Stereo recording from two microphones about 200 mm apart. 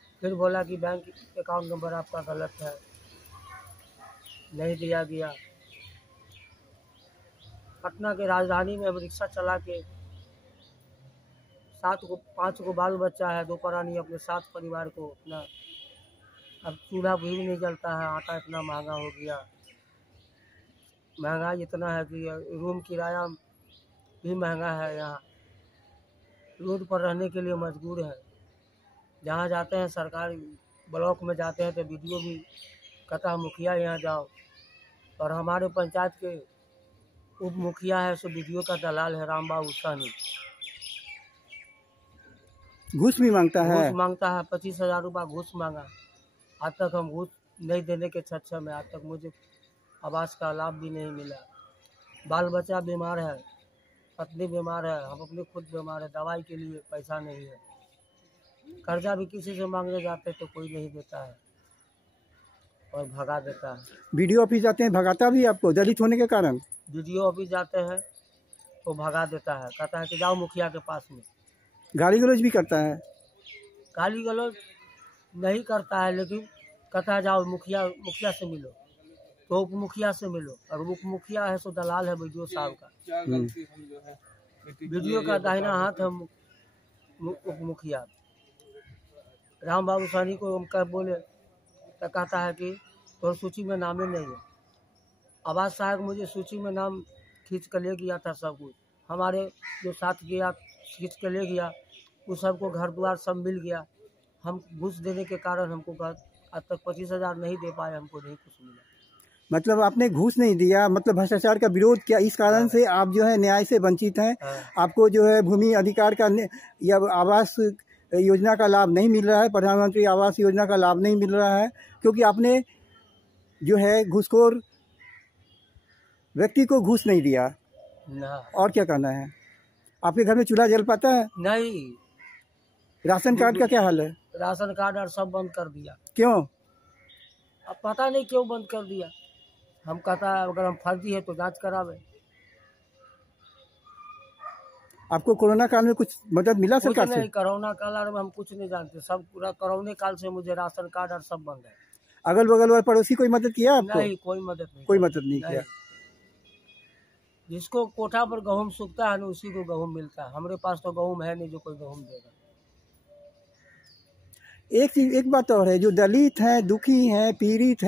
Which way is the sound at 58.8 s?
Centre (ahead or behind).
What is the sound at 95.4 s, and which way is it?
Speech, 5° left (ahead or behind).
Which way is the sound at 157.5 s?
5° left (ahead or behind).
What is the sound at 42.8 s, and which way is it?
Speech, 10° left (ahead or behind).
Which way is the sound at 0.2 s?
5° left (ahead or behind).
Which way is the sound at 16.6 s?
5° left (ahead or behind).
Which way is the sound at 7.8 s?
5° left (ahead or behind).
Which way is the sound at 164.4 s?
10° left (ahead or behind).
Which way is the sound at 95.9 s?
5° left (ahead or behind).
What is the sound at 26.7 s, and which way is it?
Speech, 5° left (ahead or behind).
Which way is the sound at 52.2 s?
5° left (ahead or behind).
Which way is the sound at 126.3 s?
15° left (ahead or behind).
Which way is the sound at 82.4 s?
20° left (ahead or behind).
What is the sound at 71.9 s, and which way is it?
A man's voice, 10° left (ahead or behind).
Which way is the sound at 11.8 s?
5° left (ahead or behind).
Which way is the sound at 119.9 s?
10° left (ahead or behind).